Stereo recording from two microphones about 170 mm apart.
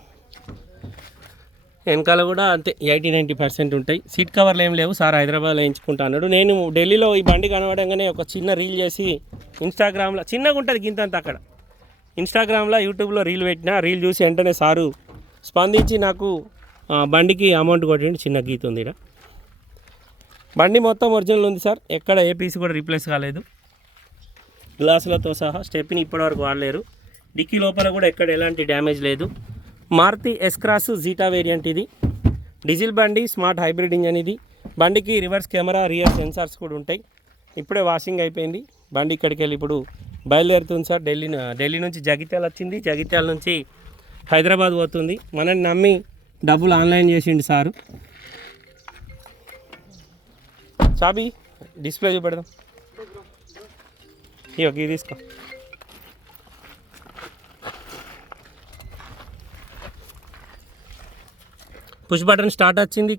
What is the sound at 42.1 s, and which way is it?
Speech, 15° right (ahead or behind).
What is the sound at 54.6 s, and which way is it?
Speech, 45° right (ahead or behind).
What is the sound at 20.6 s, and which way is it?
Speech, 20° right (ahead or behind).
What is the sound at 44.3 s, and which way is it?
Speech, 40° right (ahead or behind).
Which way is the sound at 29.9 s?
25° right (ahead or behind).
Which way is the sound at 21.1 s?
30° right (ahead or behind).